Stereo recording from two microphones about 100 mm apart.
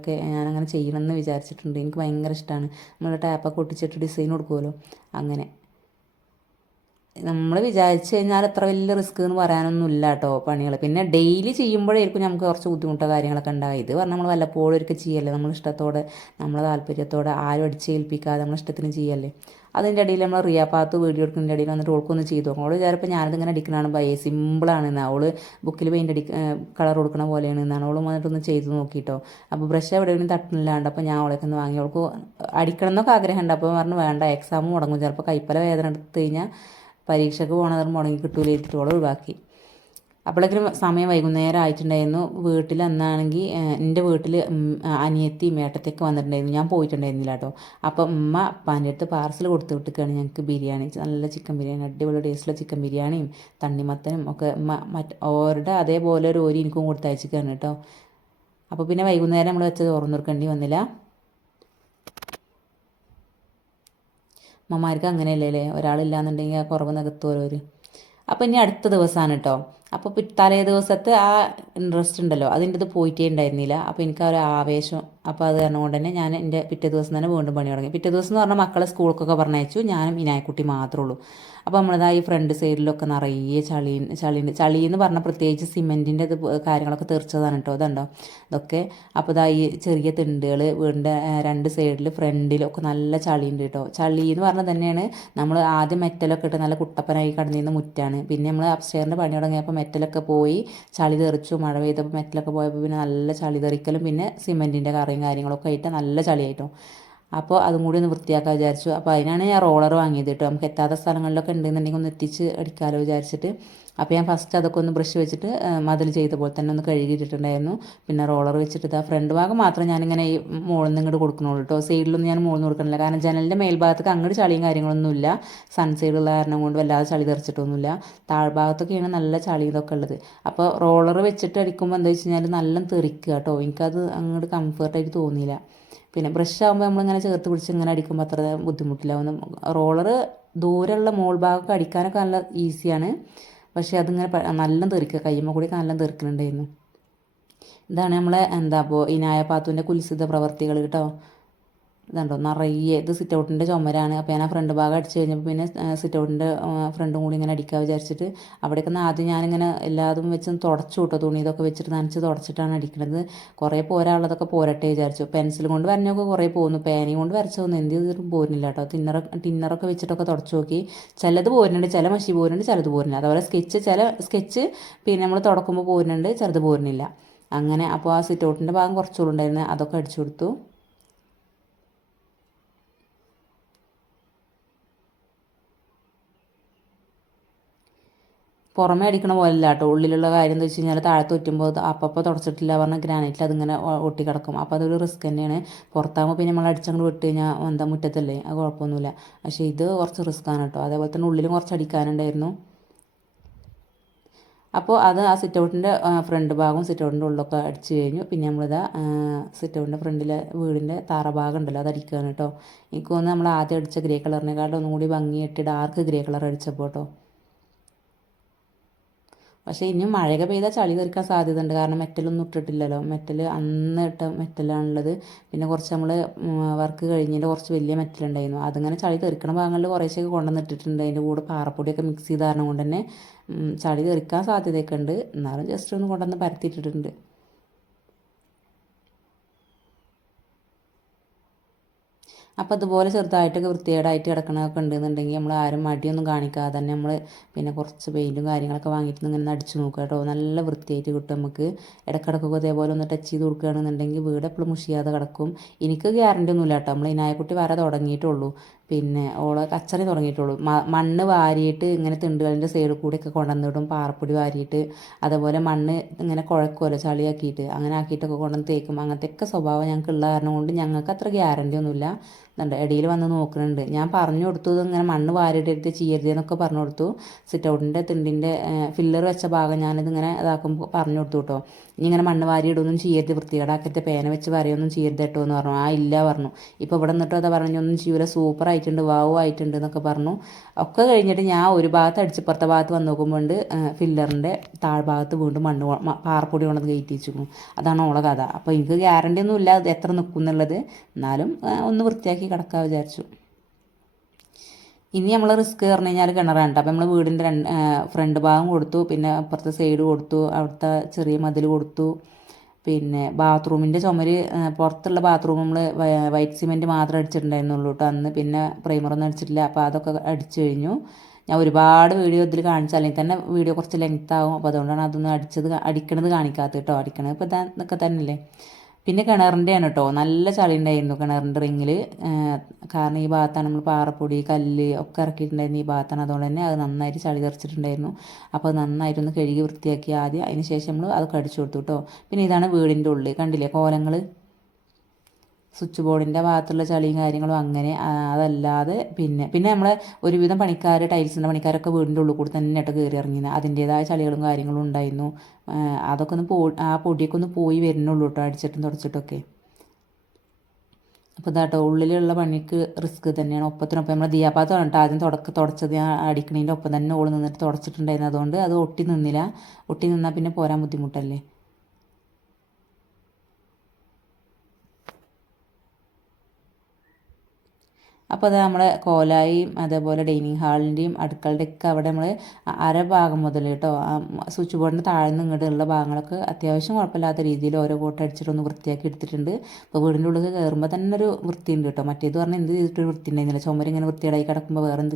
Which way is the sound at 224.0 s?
40° right (ahead or behind).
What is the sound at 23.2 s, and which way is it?
Speech, 35° right (ahead or behind).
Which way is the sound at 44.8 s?
45° right (ahead or behind).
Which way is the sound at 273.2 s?
25° right (ahead or behind).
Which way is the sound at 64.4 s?
40° right (ahead or behind).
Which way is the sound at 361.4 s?
45° right (ahead or behind).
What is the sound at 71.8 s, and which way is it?
A woman's voice, 40° right (ahead or behind).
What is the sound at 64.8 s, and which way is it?
Speech, 45° right (ahead or behind).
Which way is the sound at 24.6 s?
30° right (ahead or behind).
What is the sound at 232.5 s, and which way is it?
Speech, 30° right (ahead or behind).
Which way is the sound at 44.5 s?
30° right (ahead or behind).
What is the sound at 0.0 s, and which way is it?
A woman's voice, 35° right (ahead or behind).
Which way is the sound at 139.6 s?
40° right (ahead or behind).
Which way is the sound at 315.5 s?
25° right (ahead or behind).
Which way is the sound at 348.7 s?
45° right (ahead or behind).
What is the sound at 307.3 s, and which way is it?
Speech, 30° right (ahead or behind).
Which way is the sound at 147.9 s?
35° right (ahead or behind).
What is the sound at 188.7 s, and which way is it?
Speech, 30° right (ahead or behind).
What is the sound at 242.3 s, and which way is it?
Speech, 40° right (ahead or behind).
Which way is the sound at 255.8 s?
40° right (ahead or behind).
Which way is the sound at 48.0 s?
30° right (ahead or behind).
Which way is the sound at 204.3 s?
35° right (ahead or behind).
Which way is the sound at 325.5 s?
45° right (ahead or behind).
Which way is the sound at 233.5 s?
25° right (ahead or behind).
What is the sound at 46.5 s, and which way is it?
Speech, 45° right (ahead or behind).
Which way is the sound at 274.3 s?
30° right (ahead or behind).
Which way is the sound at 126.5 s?
25° right (ahead or behind).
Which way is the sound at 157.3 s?
45° right (ahead or behind).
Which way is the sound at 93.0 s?
40° right (ahead or behind).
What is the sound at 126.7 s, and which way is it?
A woman's voice, 40° right (ahead or behind).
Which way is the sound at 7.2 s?
25° right (ahead or behind).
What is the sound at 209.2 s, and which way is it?
Speech, 35° right (ahead or behind).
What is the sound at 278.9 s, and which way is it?
A woman's voice, 40° right (ahead or behind).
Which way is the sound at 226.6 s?
40° right (ahead or behind).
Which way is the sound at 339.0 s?
50° right (ahead or behind).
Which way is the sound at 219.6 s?
40° right (ahead or behind).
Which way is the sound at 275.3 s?
40° right (ahead or behind).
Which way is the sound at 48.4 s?
45° right (ahead or behind).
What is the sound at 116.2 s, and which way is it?
A woman's voice, 40° right (ahead or behind).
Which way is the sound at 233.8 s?
40° right (ahead or behind).